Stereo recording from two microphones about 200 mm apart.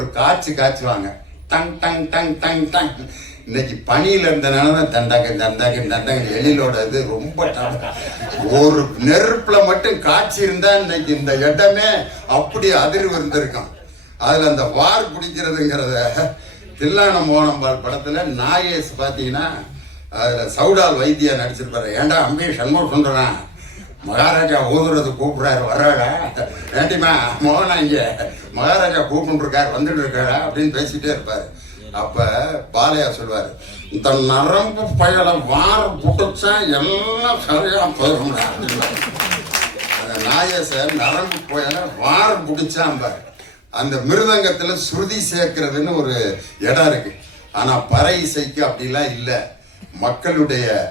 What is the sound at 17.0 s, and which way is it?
A man's voice, 60° right (ahead or behind).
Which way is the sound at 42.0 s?
60° right (ahead or behind).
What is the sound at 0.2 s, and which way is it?
A man's voice, 60° right (ahead or behind).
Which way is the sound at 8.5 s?
60° right (ahead or behind).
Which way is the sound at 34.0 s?
60° right (ahead or behind).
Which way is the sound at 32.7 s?
60° right (ahead or behind).